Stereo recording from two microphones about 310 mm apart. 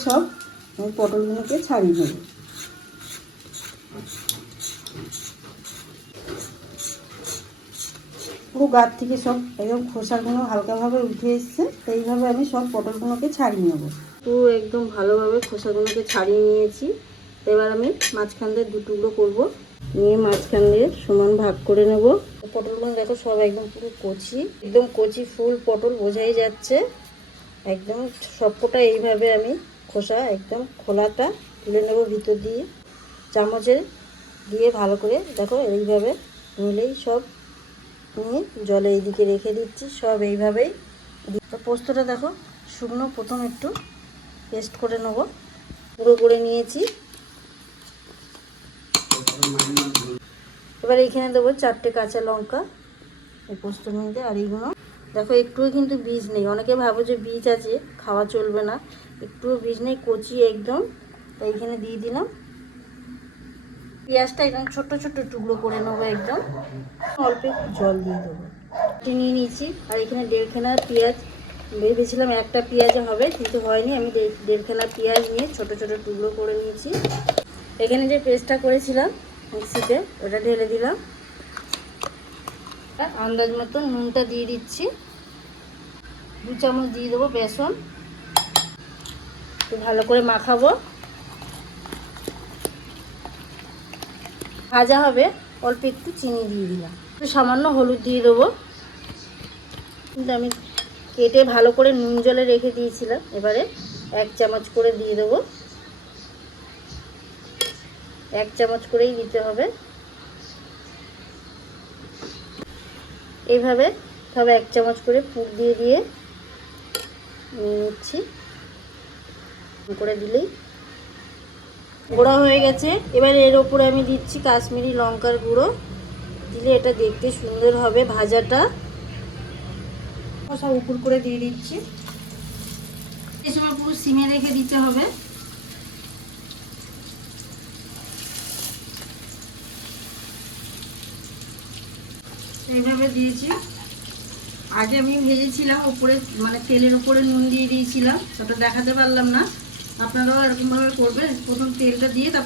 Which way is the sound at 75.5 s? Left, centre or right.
Centre.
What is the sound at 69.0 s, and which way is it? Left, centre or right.
Speech, centre.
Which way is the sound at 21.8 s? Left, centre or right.
Centre.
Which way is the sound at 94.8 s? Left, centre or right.
Centre.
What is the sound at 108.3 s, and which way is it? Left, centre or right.
A woman's voice, centre.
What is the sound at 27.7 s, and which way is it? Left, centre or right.
Speech, left.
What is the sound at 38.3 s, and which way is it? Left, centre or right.
Speech, centre.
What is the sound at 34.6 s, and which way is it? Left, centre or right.
Speech, left.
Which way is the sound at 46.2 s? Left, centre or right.
Left.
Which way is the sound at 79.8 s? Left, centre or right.
Centre.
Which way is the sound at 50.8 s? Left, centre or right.
Centre.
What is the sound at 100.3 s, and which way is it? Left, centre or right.
Speech, centre.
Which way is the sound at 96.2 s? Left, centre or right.
Centre.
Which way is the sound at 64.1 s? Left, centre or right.
Centre.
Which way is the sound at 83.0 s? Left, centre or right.
Left.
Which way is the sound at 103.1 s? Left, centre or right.
Centre.